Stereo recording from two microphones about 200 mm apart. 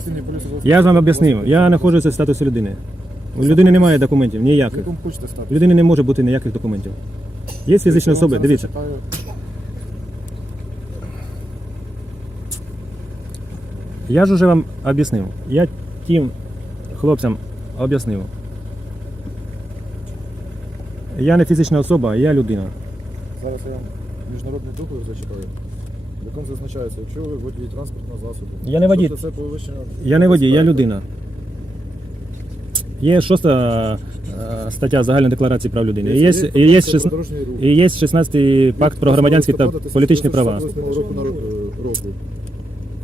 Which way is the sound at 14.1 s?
Centre (ahead or behind).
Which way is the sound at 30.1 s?
20° right (ahead or behind).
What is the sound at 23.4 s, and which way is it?
Speech, 40° right (ahead or behind).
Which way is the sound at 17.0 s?
5° right (ahead or behind).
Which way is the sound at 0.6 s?
15° right (ahead or behind).